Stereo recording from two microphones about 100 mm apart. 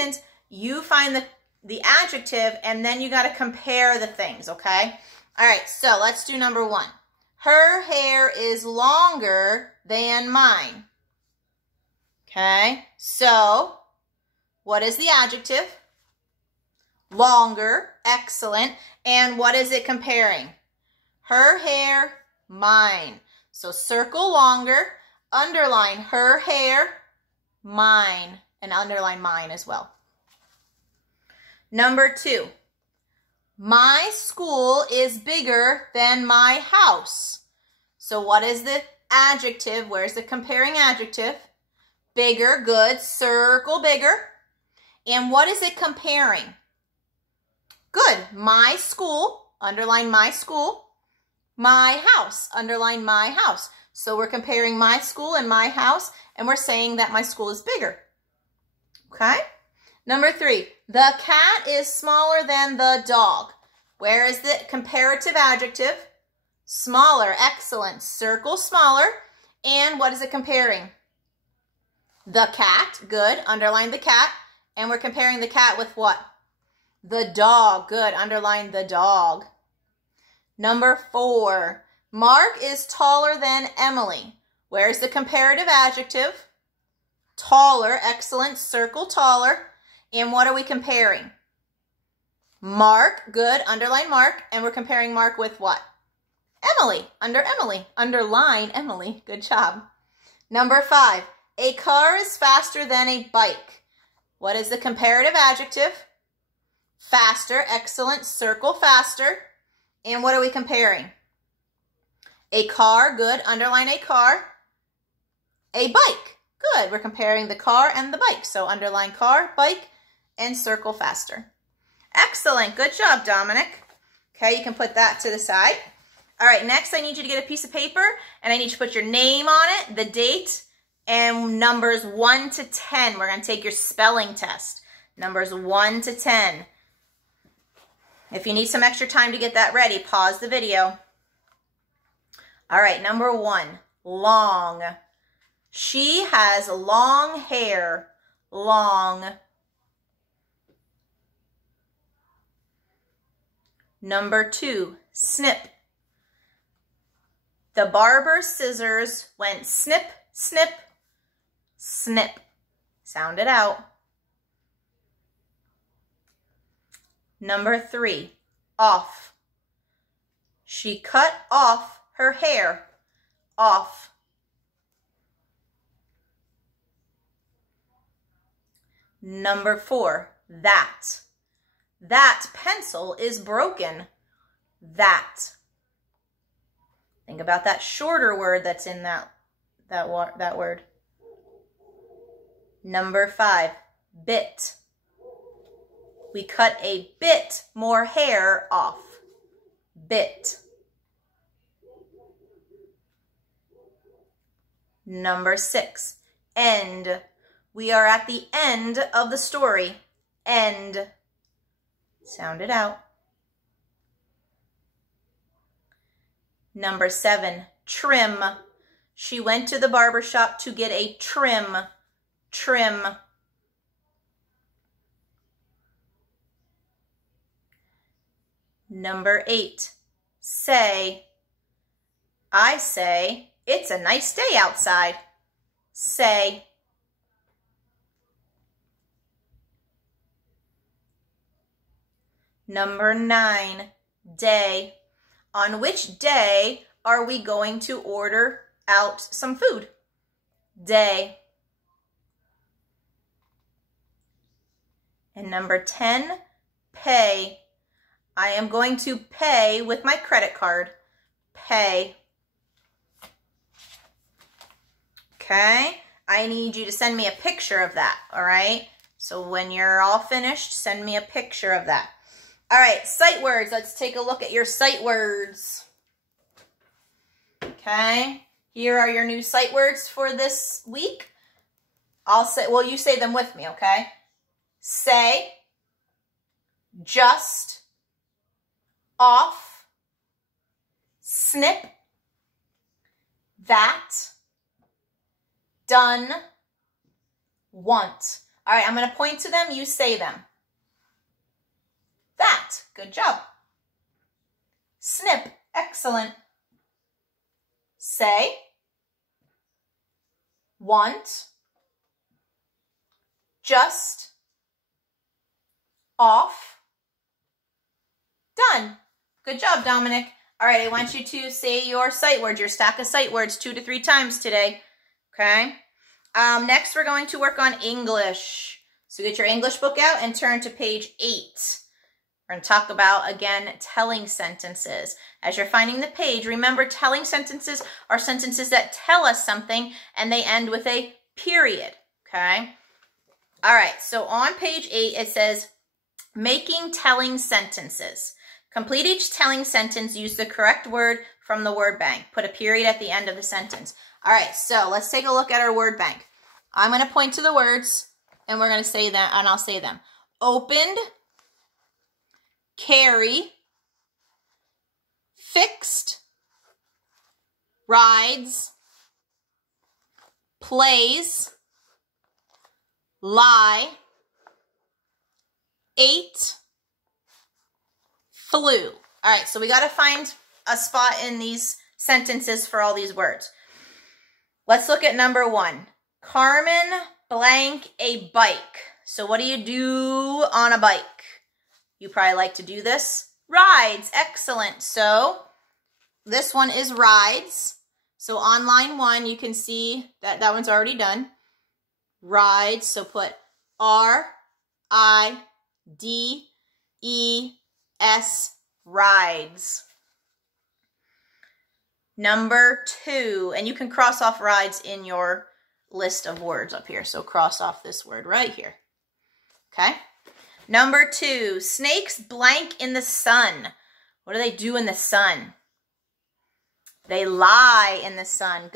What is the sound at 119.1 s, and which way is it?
Speech, 40° right (ahead or behind).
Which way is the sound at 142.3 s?
25° right (ahead or behind).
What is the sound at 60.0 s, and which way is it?
A woman's voice, 35° right (ahead or behind).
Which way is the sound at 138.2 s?
25° right (ahead or behind).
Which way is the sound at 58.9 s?
30° right (ahead or behind).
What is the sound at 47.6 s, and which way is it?
A woman's voice, 35° right (ahead or behind).